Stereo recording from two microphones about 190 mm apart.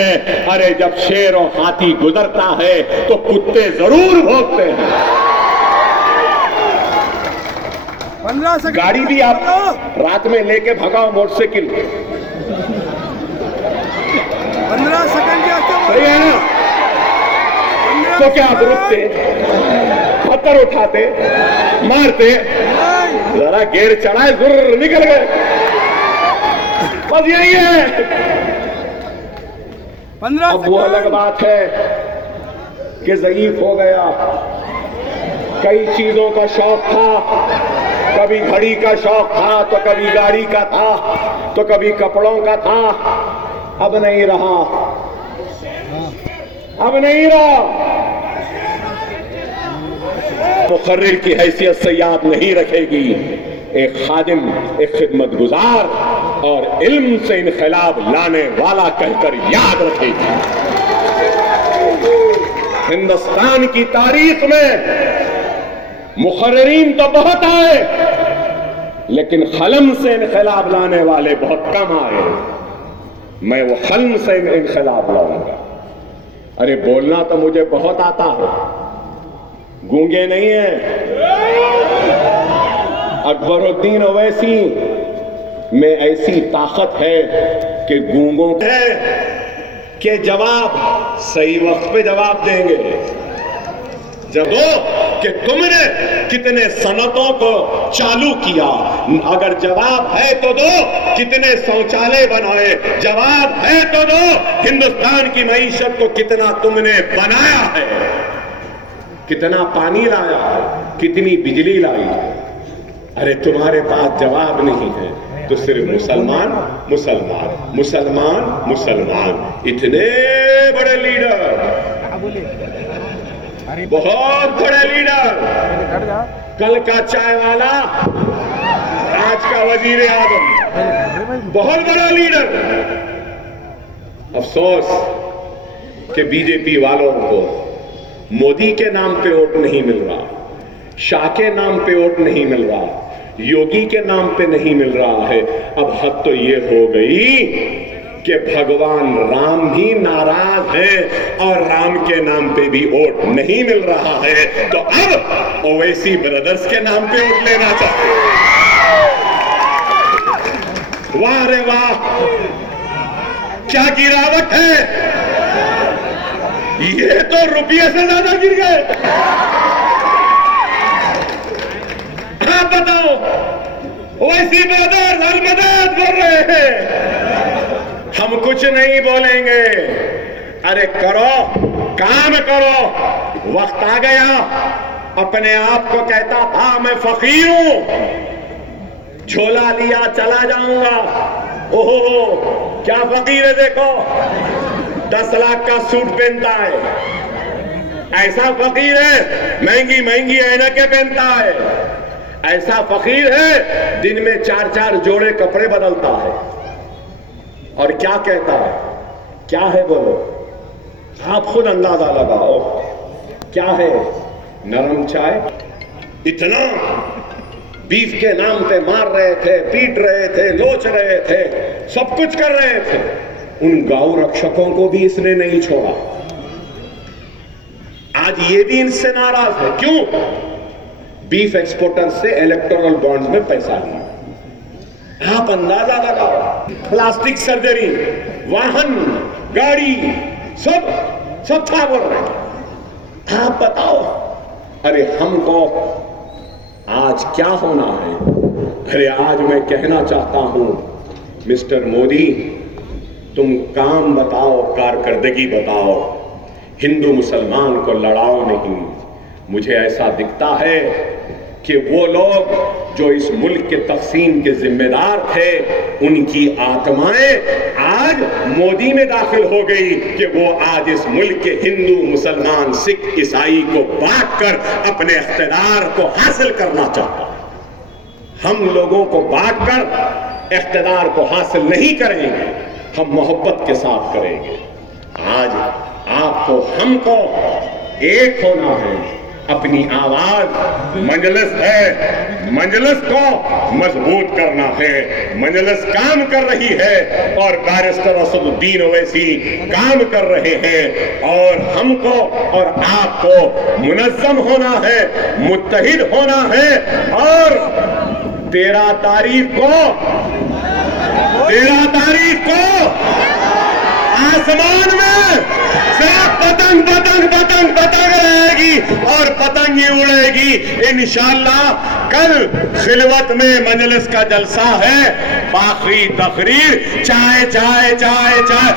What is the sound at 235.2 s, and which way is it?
A man's voice, 80° right.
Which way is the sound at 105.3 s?
70° right (ahead or behind).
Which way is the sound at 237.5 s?
90° right.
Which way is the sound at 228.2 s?
75° right (ahead or behind).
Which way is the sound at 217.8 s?
85° right.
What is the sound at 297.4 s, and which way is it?
A man's voice, 75° right (ahead or behind).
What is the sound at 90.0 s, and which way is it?
A man's voice, 45° right (ahead or behind).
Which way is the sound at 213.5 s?
75° right (ahead or behind).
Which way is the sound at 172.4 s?
80° right.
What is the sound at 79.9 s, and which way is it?
A man's voice, 40° right (ahead or behind).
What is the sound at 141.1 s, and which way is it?
A man's voice, 85° right.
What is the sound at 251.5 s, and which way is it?
A man's voice, 50° right (ahead or behind).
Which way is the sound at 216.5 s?
80° right.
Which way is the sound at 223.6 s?
65° right (ahead or behind).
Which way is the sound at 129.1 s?
80° right.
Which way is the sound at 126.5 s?
85° right.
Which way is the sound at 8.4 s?
15° right (ahead or behind).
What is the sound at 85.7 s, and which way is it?
A man's voice, 35° right (ahead or behind).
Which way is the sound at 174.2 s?
80° right.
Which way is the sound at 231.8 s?
70° right (ahead or behind).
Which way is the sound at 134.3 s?
90° right.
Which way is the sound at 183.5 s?
80° right.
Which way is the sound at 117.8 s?
80° right.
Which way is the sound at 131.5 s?
85° right.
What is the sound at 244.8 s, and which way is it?
A man's voice, 50° right (ahead or behind).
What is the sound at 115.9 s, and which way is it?
A man's voice, 80° right.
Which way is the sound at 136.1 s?
75° right (ahead or behind).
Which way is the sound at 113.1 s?
90° right.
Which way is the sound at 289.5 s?
90° right.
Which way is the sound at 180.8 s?
75° right (ahead or behind).